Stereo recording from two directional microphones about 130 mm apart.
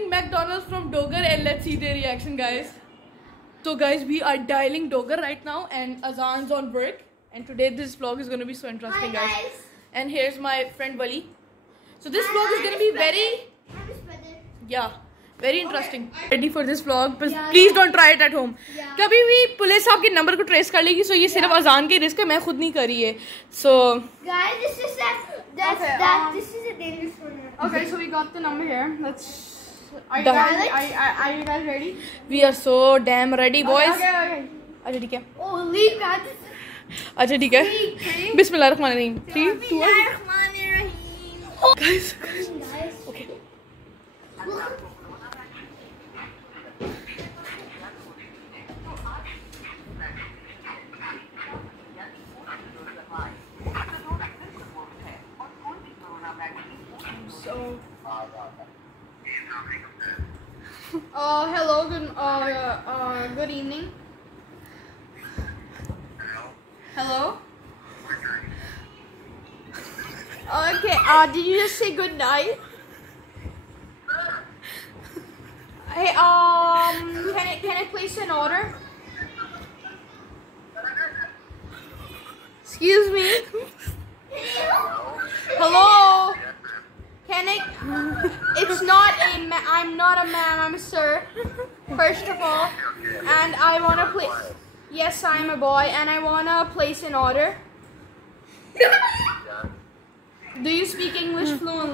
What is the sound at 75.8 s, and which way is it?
Speech, 55° left (ahead or behind).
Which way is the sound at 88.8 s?
40° left (ahead or behind).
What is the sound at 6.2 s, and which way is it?
Speech, 50° right (ahead or behind).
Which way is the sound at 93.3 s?
45° left (ahead or behind).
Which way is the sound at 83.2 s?
Centre (ahead or behind).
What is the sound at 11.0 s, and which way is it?
A woman's voice, 20° left (ahead or behind).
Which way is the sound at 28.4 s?
50° right (ahead or behind).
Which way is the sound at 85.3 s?
45° left (ahead or behind).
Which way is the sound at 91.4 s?
25° left (ahead or behind).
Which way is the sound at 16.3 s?
20° left (ahead or behind).